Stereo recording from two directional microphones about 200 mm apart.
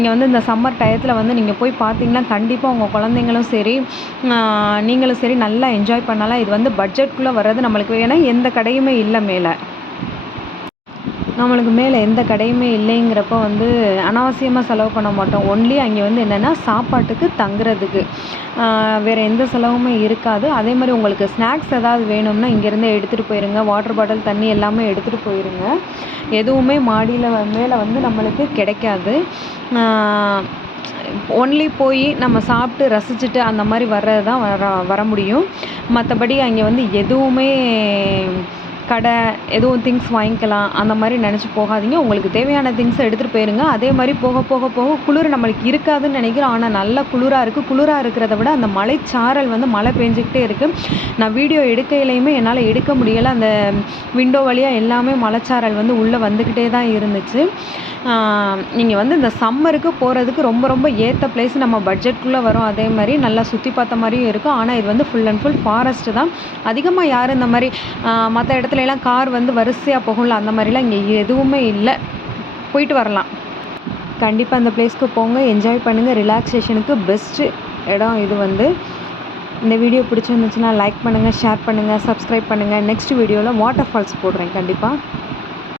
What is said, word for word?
நீங்கள் வந்து இந்த சம்மர் டயத்தில் வந்து நீங்கள் போய் பார்த்தீங்கன்னா கண்டிப்பாக உங்கள் குழந்தைங்களும் சரி நீங்களும் சரி நல்லா என்ஜாய் பண்ணலாம். இது வந்து பட்ஜெட்குள்ளே வர்றது நம்மளுக்கு, ஏன்னா எந்த கடையுமே இல்லை மேலே, நம்மளுக்கு மேலே எந்த கடையுமே இல்லைங்கிறப்ப வந்து அனாவசியமாக செலவு பண்ண மாட்டோம். ஒன்லி அங்கே வந்து என்னென்னா சாப்பாட்டுக்கு தங்குறதுக்கு வேறு எந்த செலவுமே இருக்காது. அதே மாதிரி உங்களுக்கு ஸ்நாக்ஸ் ஏதாவது வேணும்னா இங்கேருந்து எடுத்துகிட்டு போயிருங்க. வாட்டர் பாட்டில் தண்ணி எல்லாமே எடுத்துகிட்டு போயிருங்க. எதுவுமே மாடியில் மேலே வந்து நம்மளுக்கு கிடைக்காது. ஒன்லி போய் நம்ம சாப்பிட்டு ரசிச்சுட்டு அந்த மாதிரி வர்றது தான் வர வர முடியும். மற்றபடி அங்கே வந்து எதுவுமே கடை எதுவும் திங்ஸ் வாங்கிக்கலாம் அந்த மாதிரி நினச்சி போகாதீங்க. உங்களுக்கு தேவையான திங்ஸை எடுத்துகிட்டு போயிருங்க. அதே மாதிரி போக போக போக குளிர் நம்மளுக்கு இருக்காதுன்னு நினைக்கிறோம். ஆனால் நல்ல குளிராக இருக்குது. குளிராக இருக்கிறத விட அந்த மலைச்சாரல் வந்து மழை பெஞ்சிக்கிட்டே இருக்குது. நான் வீடியோ எடுக்கையிலையுமே என்னால் எடுக்க முடியலை. அந்த விண்டோ வழியாக எல்லாமே மலைச்சாரல் வந்து உள்ளே வந்துக்கிட்டே தான் இருந்துச்சு. நீங்கள் வந்து இந்த சம்மருக்கு போகிறதுக்கு ரொம்ப ரொம்ப ஏற்ற பிளேஸ். நம்ம பட்ஜெட்குள்ளே வரும். அதே மாதிரி நல்லா சுற்றி பார்த்த மாதிரியும் இருக்கும். ஆனால் இது வந்து ஃபுல் அண்ட் ஃபுல் ஃபாரஸ்ட்டு தான். அதிகமாக யாரும் இந்த மாதிரி மற்ற இடத்துல எல்லாம் கார் வந்து வரிசையாக போகும்ல, அந்த மாதிரிலாம் இங்கே எதுவுமே இல்லை. போயிட்டு வரலாம். கண்டிப்பாக அந்த பிளேஸ்க்கு போங்க, என்ஜாய் பண்ணுங்கள். ரிலாக்ஸேஷனுக்கு பெஸ்ட்டு இடம் இது வந்து. இந்த வீடியோ பிடிச்சிருந்துச்சுன்னா லைக் பண்ணுங்கள், ஷேர் பண்ணுங்கள், சப்ஸ்கிரைப் பண்ணுங்கள். நெக்ஸ்ட் வீடியோவில் வாட்டர் ஃபால்ஸ் போடுறேன் கண்டிப்பாக.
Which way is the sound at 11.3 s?
15° left (ahead or behind).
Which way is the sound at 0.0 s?
5° left (ahead or behind).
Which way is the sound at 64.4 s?
Centre (ahead or behind).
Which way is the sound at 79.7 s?
15° left (ahead or behind).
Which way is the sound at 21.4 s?
10° left (ahead or behind).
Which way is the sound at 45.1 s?
5° left (ahead or behind).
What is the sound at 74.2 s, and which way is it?
Speech, 15° left (ahead or behind).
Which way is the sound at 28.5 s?
5° left (ahead or behind).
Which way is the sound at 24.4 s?
10° left (ahead or behind).